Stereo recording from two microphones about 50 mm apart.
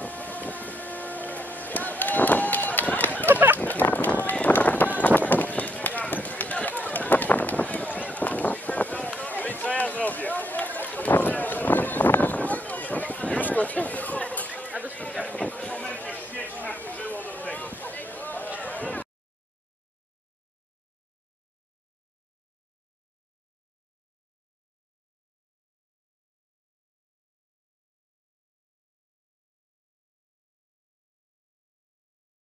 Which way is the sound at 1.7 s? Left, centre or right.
Left.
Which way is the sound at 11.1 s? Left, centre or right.
Left.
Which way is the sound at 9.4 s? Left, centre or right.
Left.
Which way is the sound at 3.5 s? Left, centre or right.
Left.